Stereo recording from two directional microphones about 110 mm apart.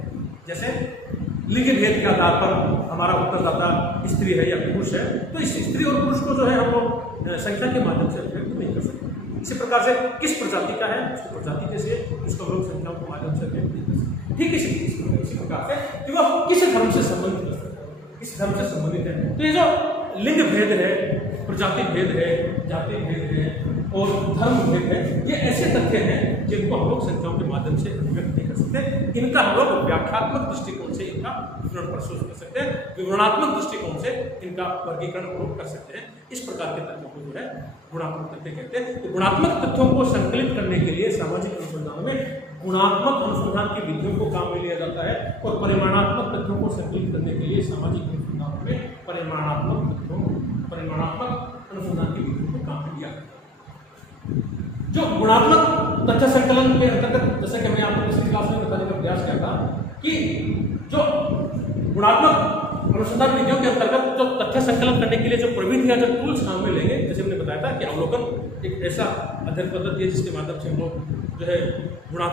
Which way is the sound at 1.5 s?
25° left (ahead or behind).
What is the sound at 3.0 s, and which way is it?
A man's voice, 25° left (ahead or behind).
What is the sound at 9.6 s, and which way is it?
A man's voice, 25° left (ahead or behind).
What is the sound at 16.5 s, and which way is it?
Speech, 35° left (ahead or behind).